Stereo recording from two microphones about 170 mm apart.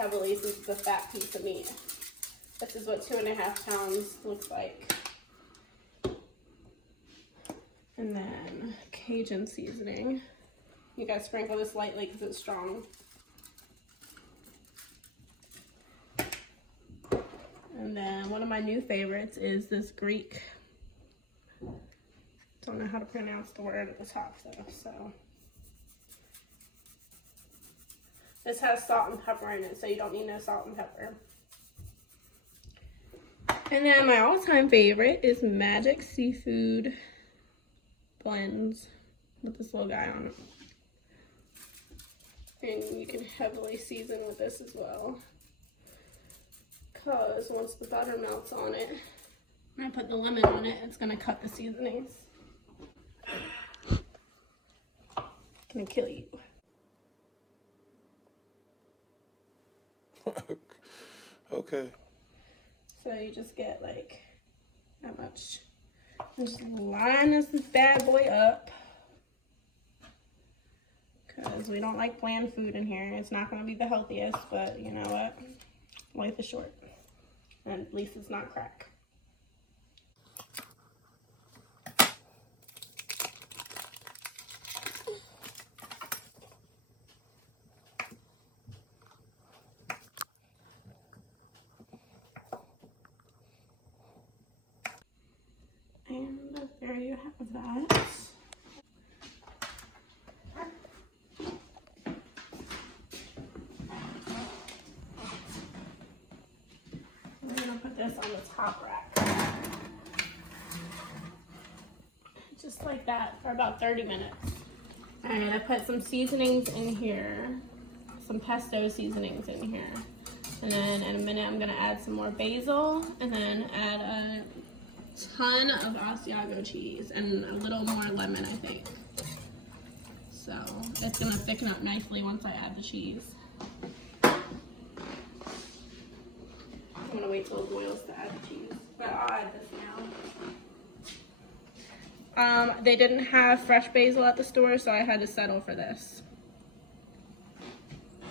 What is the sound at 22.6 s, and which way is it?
A woman's voice, 75° left (ahead or behind).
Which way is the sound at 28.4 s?
60° left (ahead or behind).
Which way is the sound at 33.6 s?
60° left (ahead or behind).